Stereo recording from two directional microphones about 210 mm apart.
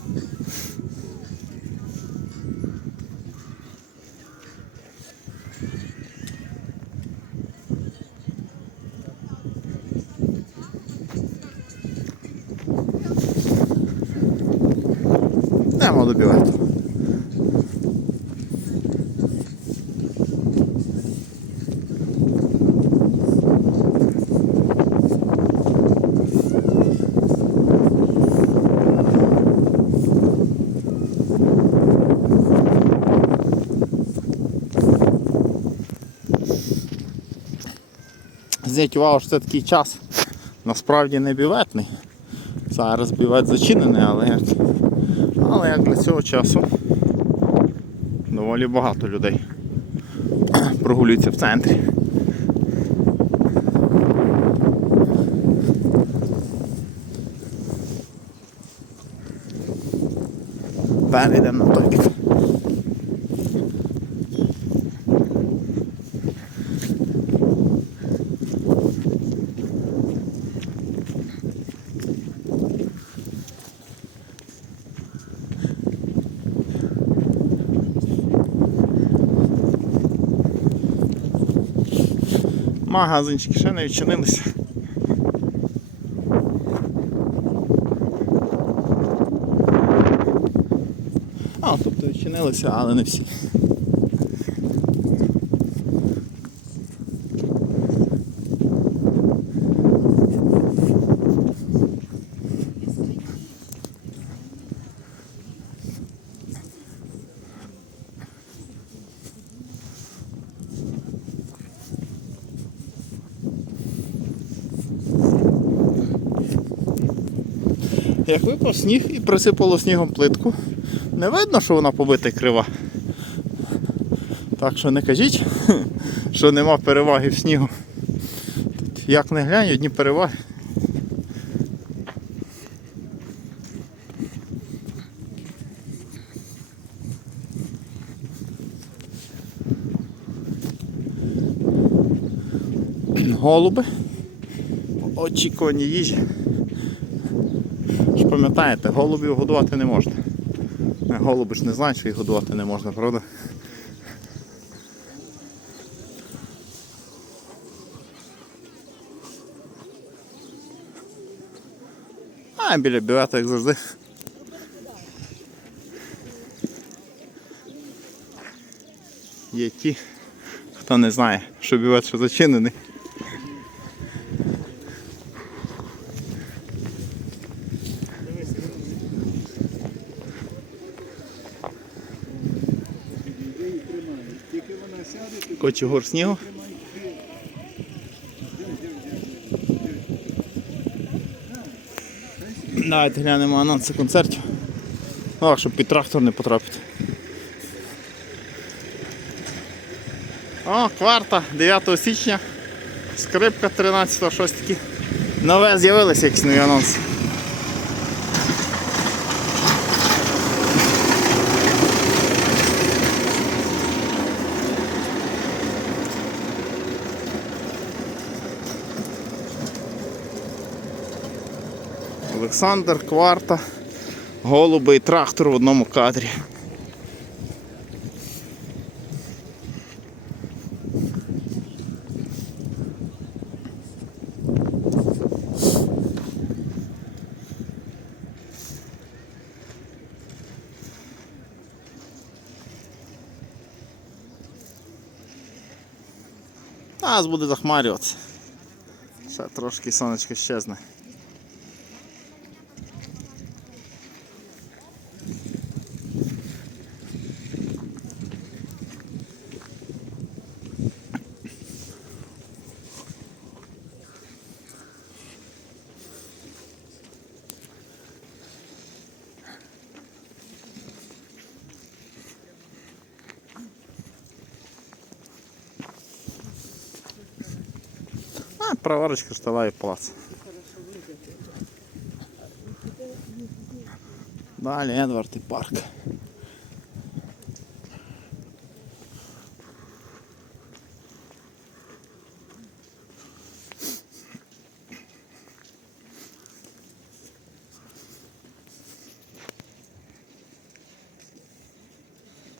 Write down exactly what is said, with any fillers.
Прямо добивати. Зверніть увагу, що це такий час насправді не бюветний. Зараз бювет зачинений, але Але як для цього часу доволі багато людей прогулюються в центрі. Перейдемо на той бік. Магазинчики ще не відчинилися. А, тобто відчинилися, але не всі. Як випав сніг і присипало снігом плитку, не видно, що вона побита і крива. Так що не кажіть, що нема переваги в снігу. Тут як не глянь, одні переваги. Голуби, очікувані їжі. Пам'ятаєте, голубів годувати не можна. Голуби ж не знають, що їх годувати не можна, правда? А, біля бювета, як завжди. Є ті, хто не знає, що бювет що зачинений. Кочі гор снігу. Давайте глянемо анонси концертів. О, щоб під трактор не потрапити. О, кварта дев'ятого січня. Скрипка тринадцятого, щось таке. Нове з'явилося, якісь нові анонси. Олександр, кварта, голуби і трактор в одному кадрі. Зараз буде захмарюватися. Ще трошки сонечко щезне. А, проварочка, стола і плац. Далі Едвард і парк.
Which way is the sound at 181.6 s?
5° left (ahead or behind).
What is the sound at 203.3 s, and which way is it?
Speech, 5° left (ahead or behind).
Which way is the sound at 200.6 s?
5° left (ahead or behind).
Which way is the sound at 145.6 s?
15° left (ahead or behind).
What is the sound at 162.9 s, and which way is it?
Speech, 10° left (ahead or behind).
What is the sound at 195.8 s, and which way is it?
Speech, 35° left (ahead or behind).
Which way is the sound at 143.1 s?
25° left (ahead or behind).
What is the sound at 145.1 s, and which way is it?
Speech, 30° left (ahead or behind).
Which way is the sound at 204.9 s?
65° left (ahead or behind).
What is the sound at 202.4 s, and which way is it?
Vehicle, 65° left (ahead or behind).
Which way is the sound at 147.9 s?
35° left (ahead or behind).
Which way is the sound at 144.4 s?
40° left (ahead or behind).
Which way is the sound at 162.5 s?
5° right (ahead or behind).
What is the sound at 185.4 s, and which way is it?
Speech, 10° right (ahead or behind).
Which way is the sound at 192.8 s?
35° left (ahead or behind).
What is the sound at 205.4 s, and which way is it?
Speech, 30° left (ahead or behind).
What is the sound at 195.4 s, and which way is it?
Speech, 25° left (ahead or behind).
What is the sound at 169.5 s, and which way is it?
Speech, centre (ahead or behind).